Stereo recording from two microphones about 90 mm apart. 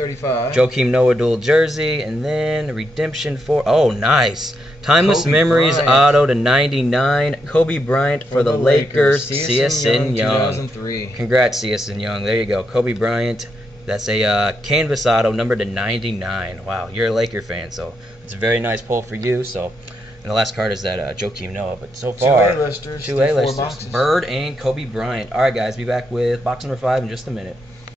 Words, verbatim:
thirty-five. Joakim Noah dual jersey, and then redemption for oh nice. Timeless Kobe Memories Bryant. Auto to ninety-nine. Kobe Bryant for, for the, the Lakers. Lakers. C S N Young. two thousand three. Congrats, C S N Young. There you go. Kobe Bryant. That's a uh, canvas auto numbered to ninety-nine. Wow, you're a Laker fan, so it's a very nice pull for you. So, and the last card is that uh, Joakim Noah. But so far, two A-listers. Two A-listers. Bird and Kobe Bryant. All right, guys, be back with box number five in just a minute.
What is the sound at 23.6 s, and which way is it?
Speech, centre (ahead or behind).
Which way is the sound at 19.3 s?
30° right (ahead or behind).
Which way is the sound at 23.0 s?
15° right (ahead or behind).